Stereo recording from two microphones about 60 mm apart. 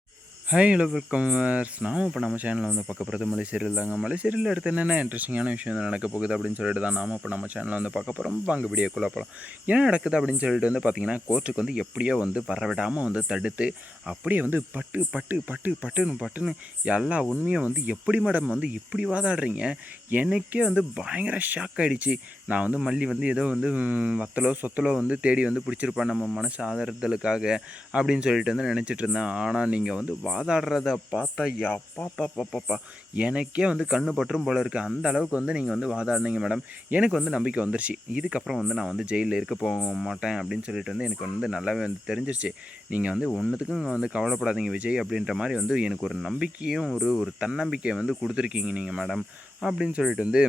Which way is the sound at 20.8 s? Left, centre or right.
Centre.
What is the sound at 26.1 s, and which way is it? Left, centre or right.
Speech, centre.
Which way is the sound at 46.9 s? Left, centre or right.
Centre.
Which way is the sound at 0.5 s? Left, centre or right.
Right.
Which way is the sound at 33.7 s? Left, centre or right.
Centre.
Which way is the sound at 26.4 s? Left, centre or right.
Centre.